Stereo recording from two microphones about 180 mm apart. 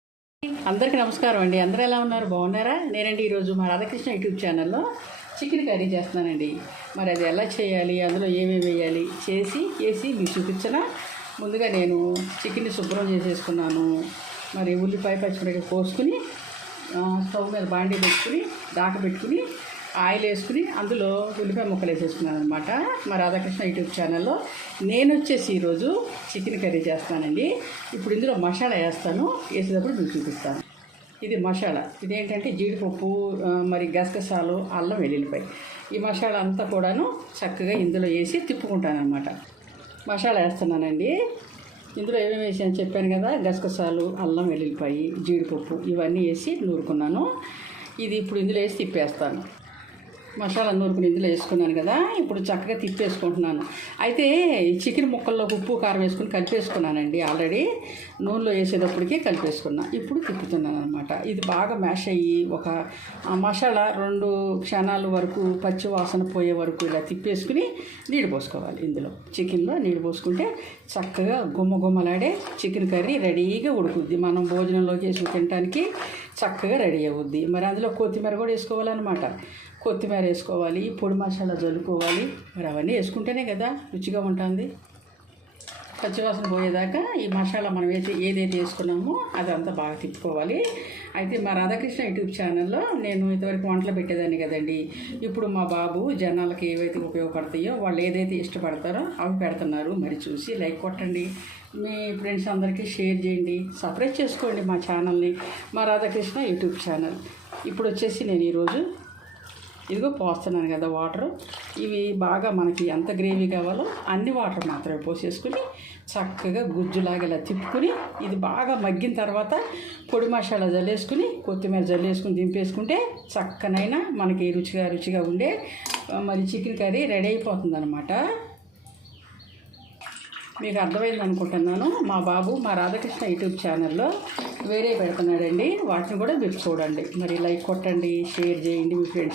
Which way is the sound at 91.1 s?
60° right (ahead or behind).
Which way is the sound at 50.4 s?
45° right (ahead or behind).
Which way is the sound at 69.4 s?
45° right (ahead or behind).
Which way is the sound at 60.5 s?
40° right (ahead or behind).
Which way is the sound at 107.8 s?
45° right (ahead or behind).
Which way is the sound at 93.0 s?
55° right (ahead or behind).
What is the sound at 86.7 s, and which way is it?
Speech, 55° right (ahead or behind).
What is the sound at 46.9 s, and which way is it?
Speech, 40° right (ahead or behind).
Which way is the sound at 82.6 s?
40° right (ahead or behind).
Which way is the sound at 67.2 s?
40° right (ahead or behind).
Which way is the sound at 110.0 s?
40° right (ahead or behind).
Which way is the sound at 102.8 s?
50° right (ahead or behind).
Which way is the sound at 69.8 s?
45° right (ahead or behind).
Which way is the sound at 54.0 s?
45° right (ahead or behind).